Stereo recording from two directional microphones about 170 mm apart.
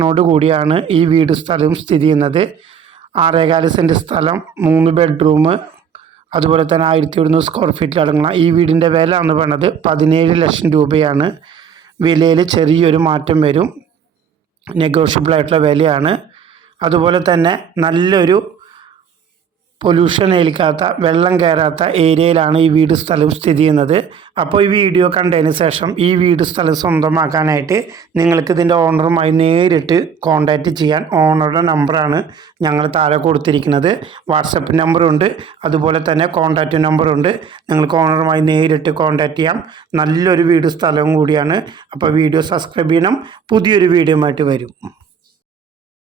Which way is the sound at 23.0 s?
35° right (ahead or behind).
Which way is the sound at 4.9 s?
35° right (ahead or behind).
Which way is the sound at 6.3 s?
30° right (ahead or behind).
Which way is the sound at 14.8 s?
30° right (ahead or behind).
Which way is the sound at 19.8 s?
30° right (ahead or behind).